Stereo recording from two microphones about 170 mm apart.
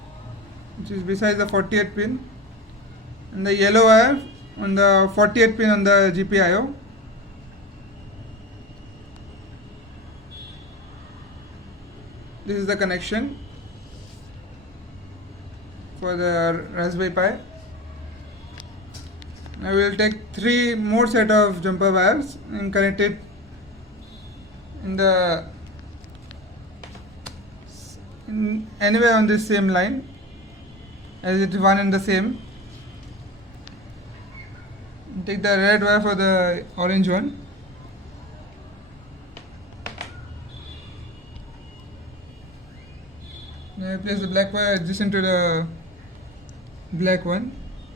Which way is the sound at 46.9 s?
50° right (ahead or behind).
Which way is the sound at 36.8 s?
45° right (ahead or behind).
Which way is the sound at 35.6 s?
80° right.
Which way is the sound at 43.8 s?
65° right (ahead or behind).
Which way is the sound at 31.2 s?
80° right.